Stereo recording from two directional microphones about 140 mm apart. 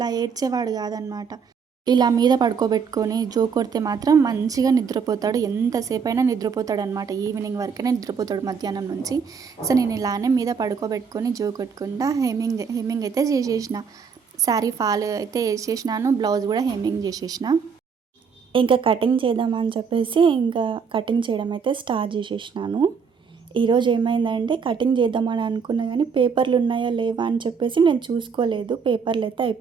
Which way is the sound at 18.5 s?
40° right (ahead or behind).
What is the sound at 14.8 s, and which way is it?
Speech, 25° right (ahead or behind).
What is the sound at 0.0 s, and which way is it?
Speech, 30° right (ahead or behind).